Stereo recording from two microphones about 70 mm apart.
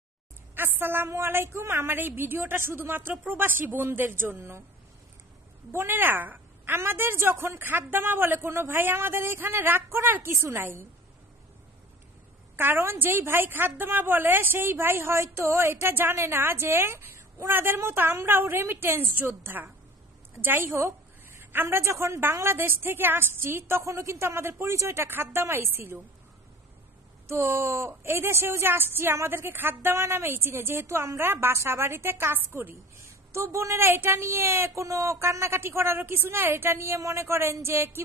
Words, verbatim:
আসসালামু আলাইকুম। আমার এই ভিডিওটা শুধুমাত্র প্রবাসী বোনদের জন্য। বোনেরা, আমাদের যখন খাদ্দামা বলে কোনো ভাই, আমাদের এখানে রাগ করার কিছু নাই, কারণ যেই ভাই খাদ্দামা বলে সেই ভাই হয়তো এটা জানে না যে ওনাদের মতো আমরাও রেমিটেন্স যোদ্ধা। যাই হোক, আমরা যখন বাংলাদেশ থেকে আসছি তখনও কিন্তু আমাদের পরিচয়টা খাদ্দামাই ছিল। তো এই দেশেও যে আসছি আমাদেরকে খাদ্দামা নামেই চিনে, যেহেতু আমরা বাসা বাড়িতে কাজ করি। তো বোনেরা, এটা নিয়ে কোনো কান্নাকাটি করারও কিছু না। এটা নিয়ে মনে করেন যে কি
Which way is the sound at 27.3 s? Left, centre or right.
Right.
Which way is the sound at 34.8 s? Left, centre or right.
Right.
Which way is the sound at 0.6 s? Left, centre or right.
Right.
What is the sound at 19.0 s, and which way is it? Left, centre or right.
A woman's voice, right.